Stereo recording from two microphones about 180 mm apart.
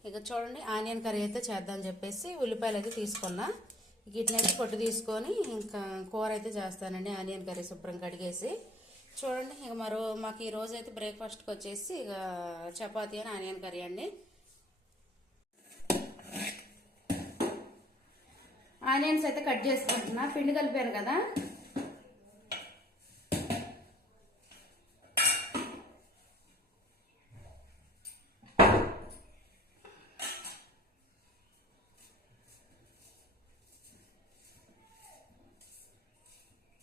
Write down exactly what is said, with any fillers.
ఇక చూడండి onion curry అయితే చేద్దాం చెప్పేసి ఉల్లిపాయలు అయితే తీసుకున్నా. వీటిని అయితే పొట్టు తీసుకొని ఇంకా కూర అయితే చేస్తానండి. ఆనియన్ కర్రీ శుభ్రం కడిగేసి చూడండి. ఇక మరో మాకు ఈ రోజు అయితే బ్రేక్ఫాస్ట్కి వచ్చేసి ఇక చపాతీ అని ఆనియన్ కర్రీ అండి. ఆనియన్స్ అయితే కట్ చేసుకుంటున్నా. పిండి కలిపాను కదా,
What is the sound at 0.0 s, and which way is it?
Speech, centre (ahead or behind).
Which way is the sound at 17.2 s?
60° right (ahead or behind).